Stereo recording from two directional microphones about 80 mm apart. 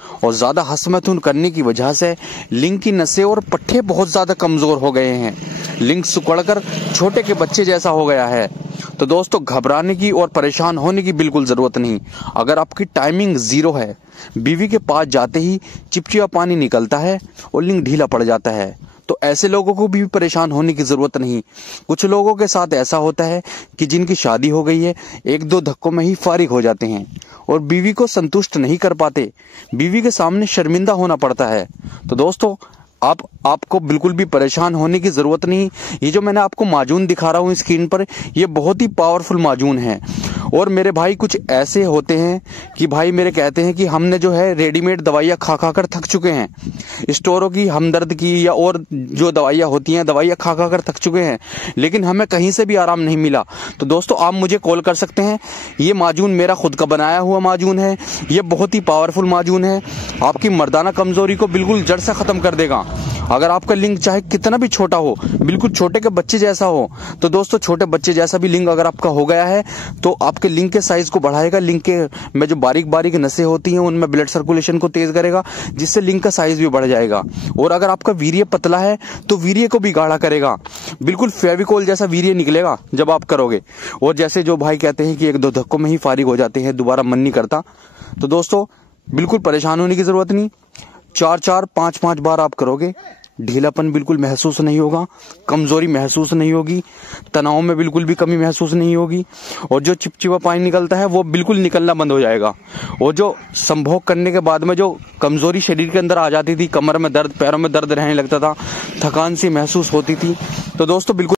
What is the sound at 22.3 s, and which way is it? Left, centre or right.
Speech, left.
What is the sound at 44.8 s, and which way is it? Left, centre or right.
A man's voice, left.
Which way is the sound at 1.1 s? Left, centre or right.
Left.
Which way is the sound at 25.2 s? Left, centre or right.
Left.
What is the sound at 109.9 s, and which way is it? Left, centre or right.
Speech, left.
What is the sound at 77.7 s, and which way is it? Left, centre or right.
Speech, left.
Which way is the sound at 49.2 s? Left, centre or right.
Left.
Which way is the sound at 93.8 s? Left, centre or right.
Left.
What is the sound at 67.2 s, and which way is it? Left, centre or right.
Speech, left.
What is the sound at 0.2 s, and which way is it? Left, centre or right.
Speech, left.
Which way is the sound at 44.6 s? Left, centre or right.
Left.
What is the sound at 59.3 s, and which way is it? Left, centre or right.
Speech, left.